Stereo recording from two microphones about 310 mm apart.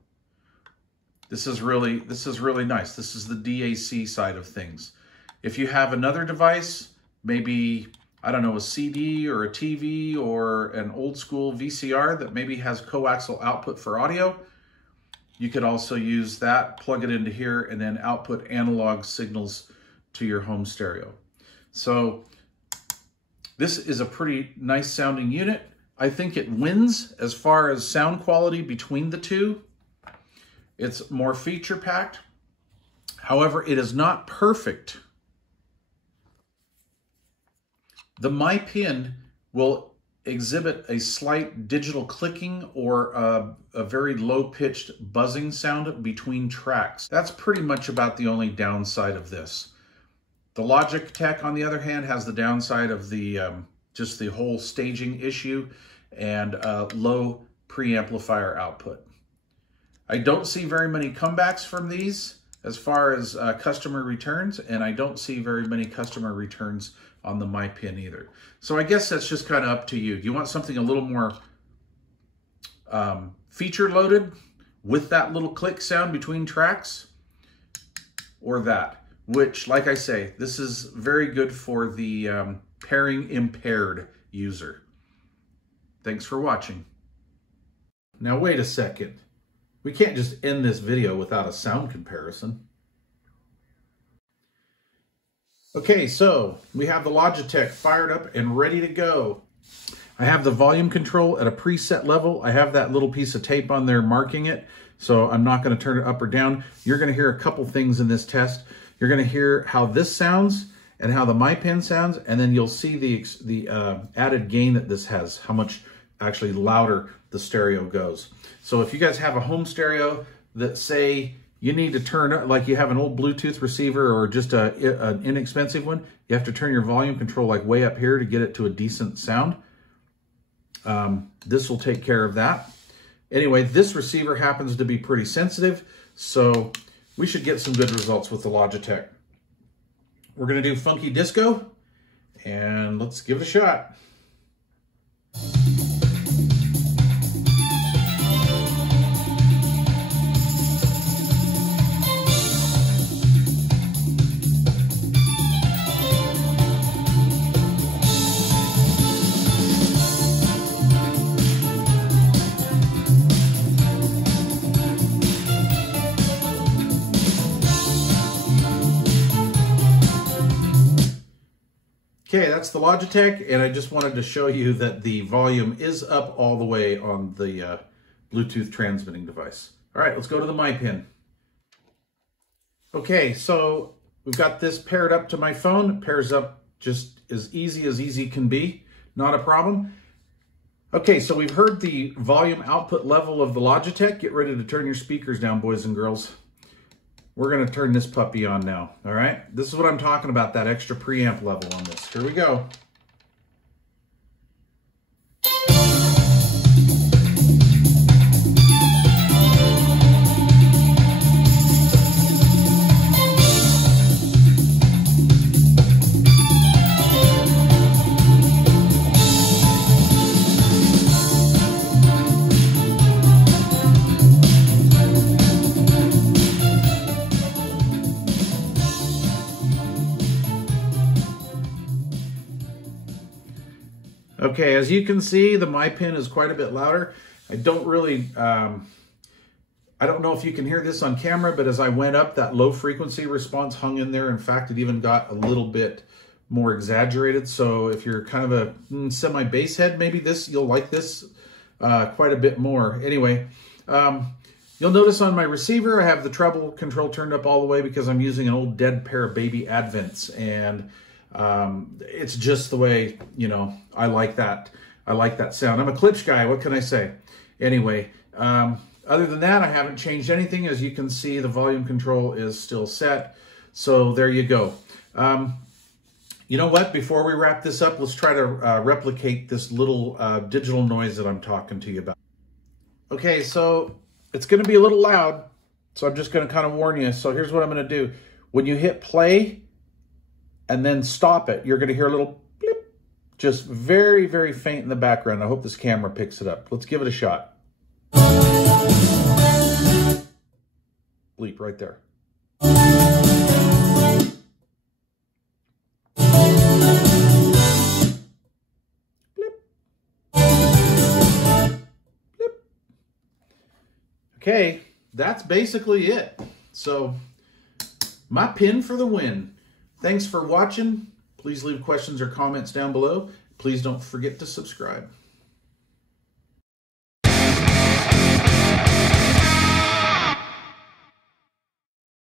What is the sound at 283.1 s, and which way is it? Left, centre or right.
Speech, centre.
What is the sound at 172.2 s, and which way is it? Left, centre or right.
Speech, centre.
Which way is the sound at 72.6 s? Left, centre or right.
Centre.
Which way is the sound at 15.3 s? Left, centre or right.
Centre.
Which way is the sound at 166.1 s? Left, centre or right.
Centre.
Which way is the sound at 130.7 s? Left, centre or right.
Centre.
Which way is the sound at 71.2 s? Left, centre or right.
Centre.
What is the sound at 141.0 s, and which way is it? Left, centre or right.
Speech, centre.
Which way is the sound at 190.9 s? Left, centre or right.
Centre.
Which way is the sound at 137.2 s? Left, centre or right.
Centre.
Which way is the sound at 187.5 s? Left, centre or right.
Centre.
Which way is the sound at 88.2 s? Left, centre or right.
Centre.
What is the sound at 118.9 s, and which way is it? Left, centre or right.
Speech, centre.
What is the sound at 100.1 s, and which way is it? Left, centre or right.
Speech, centre.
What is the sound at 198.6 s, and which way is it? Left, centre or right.
A man's voice, centre.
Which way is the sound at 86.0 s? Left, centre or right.
Centre.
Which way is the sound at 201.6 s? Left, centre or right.
Centre.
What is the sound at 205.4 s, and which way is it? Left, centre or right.
Music, centre.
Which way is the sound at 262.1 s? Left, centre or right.
Centre.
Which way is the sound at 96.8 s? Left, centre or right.
Centre.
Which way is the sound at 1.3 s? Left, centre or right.
Centre.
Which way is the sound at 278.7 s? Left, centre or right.
Centre.